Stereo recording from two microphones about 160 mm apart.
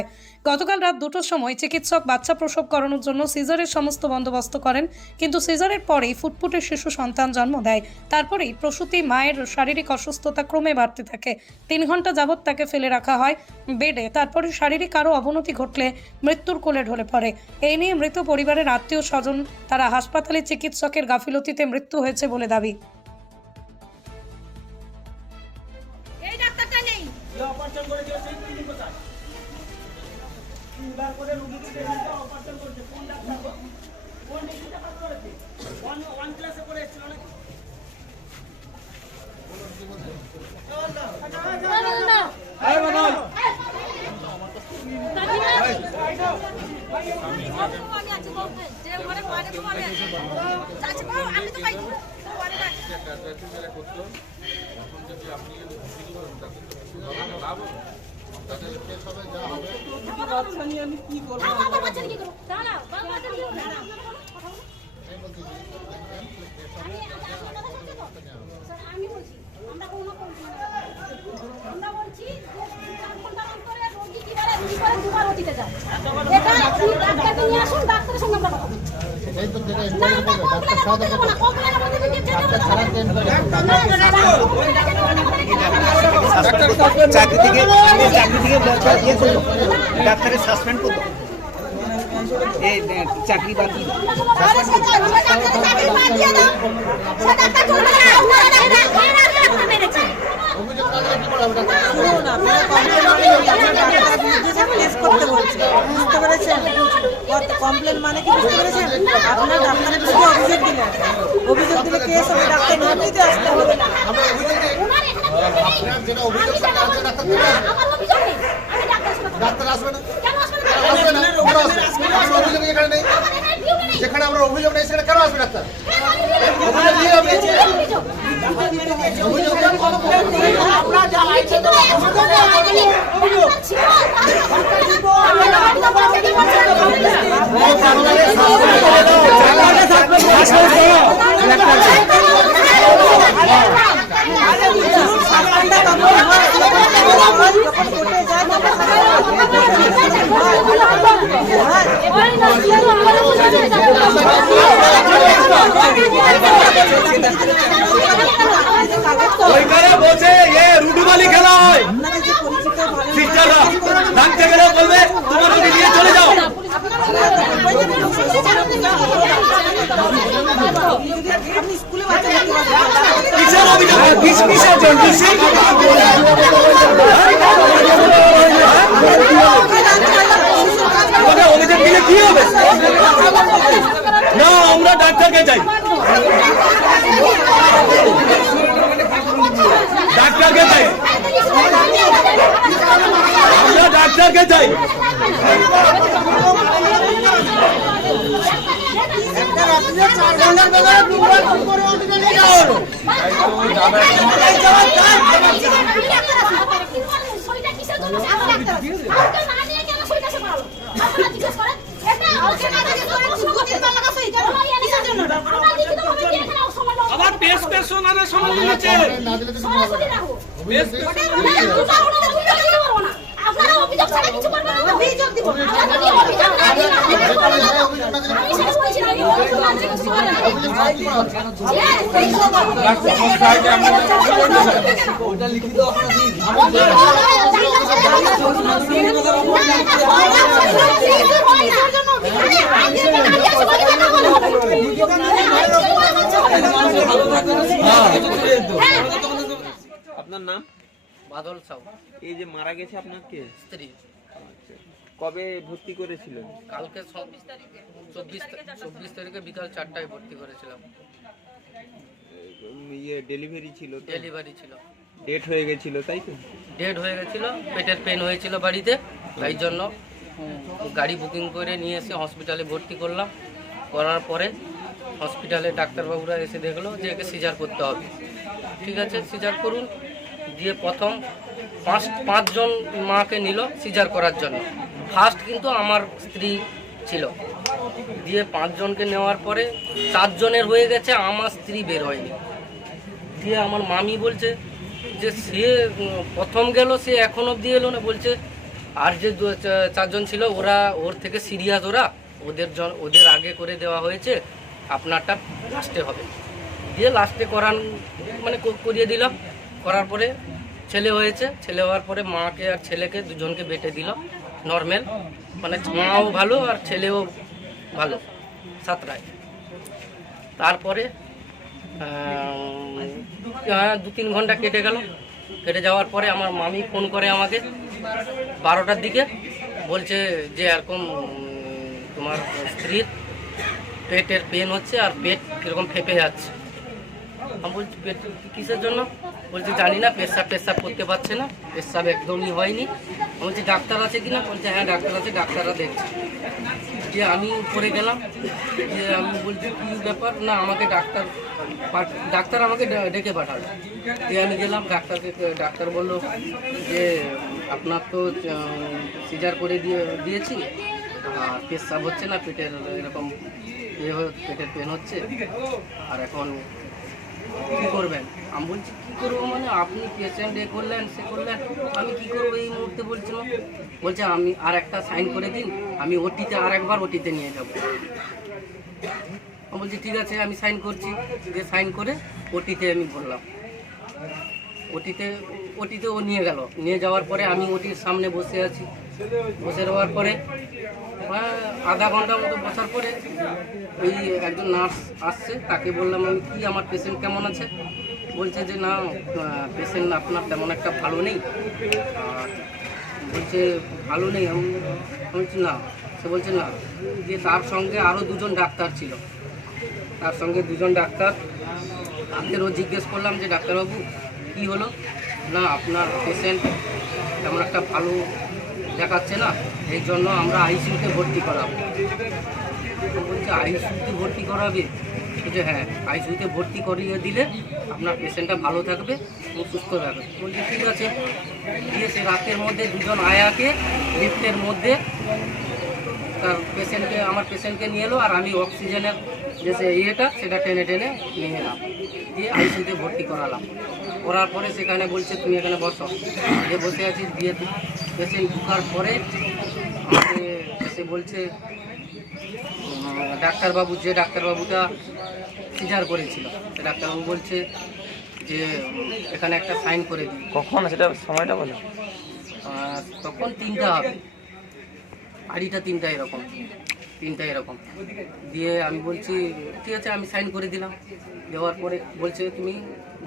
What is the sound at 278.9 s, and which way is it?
Speech, 5° right (ahead or behind).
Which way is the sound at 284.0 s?
10° right (ahead or behind).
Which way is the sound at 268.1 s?
10° right (ahead or behind).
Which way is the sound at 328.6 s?
5° right (ahead or behind).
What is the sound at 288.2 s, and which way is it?
A man's voice, 10° right (ahead or behind).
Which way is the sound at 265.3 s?
45° left (ahead or behind).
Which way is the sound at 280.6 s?
10° right (ahead or behind).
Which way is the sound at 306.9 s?
10° right (ahead or behind).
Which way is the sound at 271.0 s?
5° right (ahead or behind).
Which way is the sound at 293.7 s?
15° right (ahead or behind).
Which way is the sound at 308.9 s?
10° right (ahead or behind).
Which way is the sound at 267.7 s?
15° left (ahead or behind).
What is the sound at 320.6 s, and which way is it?
Speech, 10° right (ahead or behind).